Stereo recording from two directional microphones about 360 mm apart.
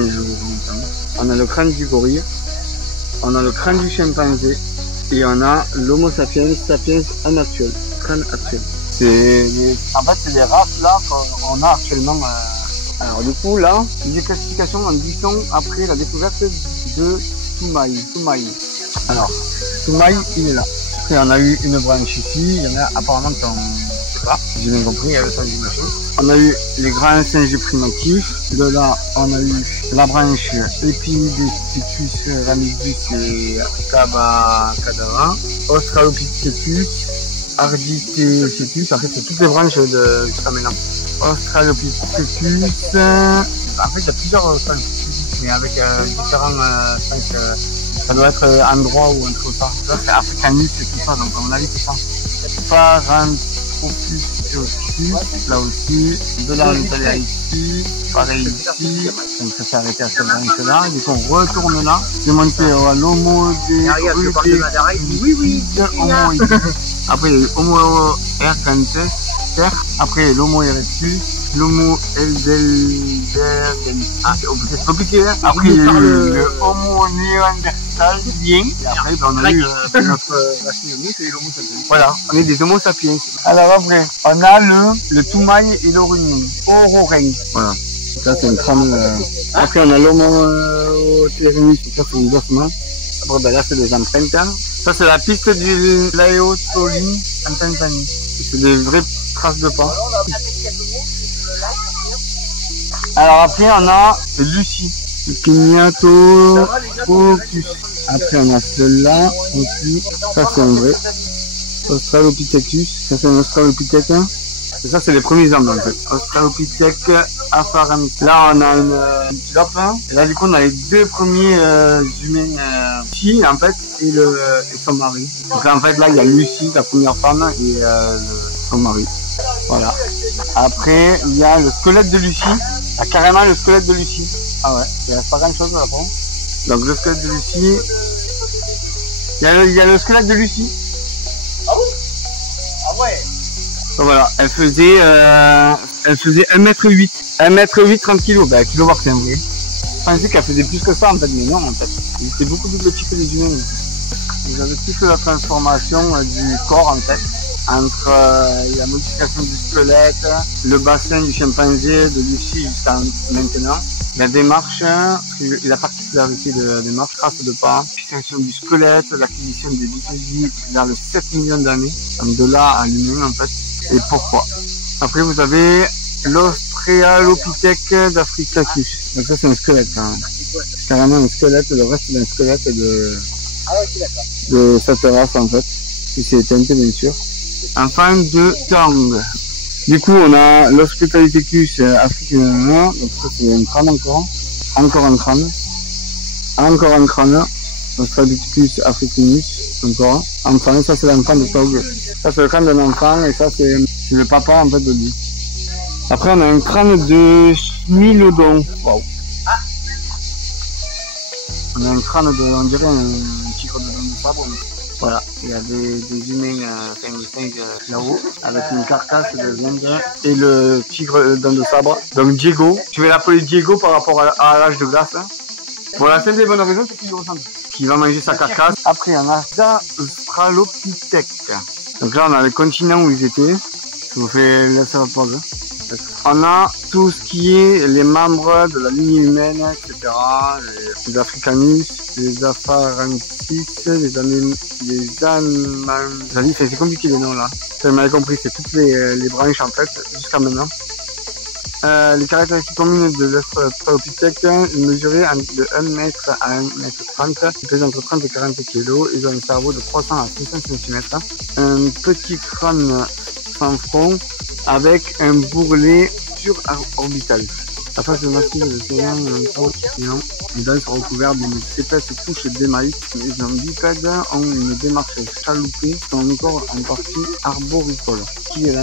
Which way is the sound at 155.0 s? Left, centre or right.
Right.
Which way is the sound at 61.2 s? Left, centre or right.
Right.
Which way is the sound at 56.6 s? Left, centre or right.
Right.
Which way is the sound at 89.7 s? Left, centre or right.
Right.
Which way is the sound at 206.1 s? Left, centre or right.
Right.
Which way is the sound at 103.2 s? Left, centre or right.
Right.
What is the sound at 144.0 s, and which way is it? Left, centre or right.
Speech, right.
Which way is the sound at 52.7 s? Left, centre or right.
Right.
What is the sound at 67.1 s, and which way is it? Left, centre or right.
Speech, right.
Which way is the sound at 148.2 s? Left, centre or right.
Right.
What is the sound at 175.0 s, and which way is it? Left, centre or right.
Cricket, right.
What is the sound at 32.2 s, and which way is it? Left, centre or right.
Speech, right.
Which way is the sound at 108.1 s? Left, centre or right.
Right.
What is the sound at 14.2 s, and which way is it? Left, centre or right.
Speech, right.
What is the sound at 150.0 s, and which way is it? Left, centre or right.
Speech, right.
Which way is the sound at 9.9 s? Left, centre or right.
Right.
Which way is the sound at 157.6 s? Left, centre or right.
Right.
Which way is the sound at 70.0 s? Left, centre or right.
Right.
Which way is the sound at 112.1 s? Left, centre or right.
Right.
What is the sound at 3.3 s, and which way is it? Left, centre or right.
Speech, right.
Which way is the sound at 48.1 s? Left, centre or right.
Right.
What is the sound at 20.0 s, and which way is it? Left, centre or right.
Speech, right.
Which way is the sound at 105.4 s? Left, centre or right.
Right.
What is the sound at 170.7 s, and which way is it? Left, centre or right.
Cricket, right.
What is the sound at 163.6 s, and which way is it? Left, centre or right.
Cricket, right.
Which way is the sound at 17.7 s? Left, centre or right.
Right.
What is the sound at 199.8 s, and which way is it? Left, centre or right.
Speech, right.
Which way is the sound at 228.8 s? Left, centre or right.
Right.